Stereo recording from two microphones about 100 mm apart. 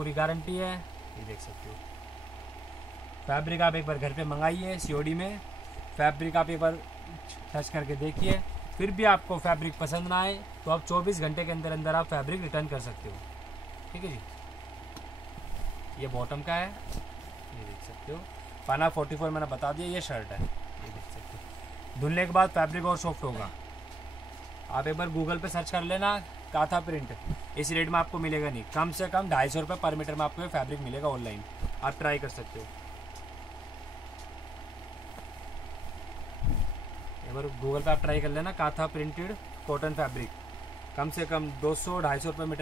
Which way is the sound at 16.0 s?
15° left (ahead or behind).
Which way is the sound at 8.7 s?
5° left (ahead or behind).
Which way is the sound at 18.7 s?
15° left (ahead or behind).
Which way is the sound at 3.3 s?
20° left (ahead or behind).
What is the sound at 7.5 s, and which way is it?
Speech, 15° right (ahead or behind).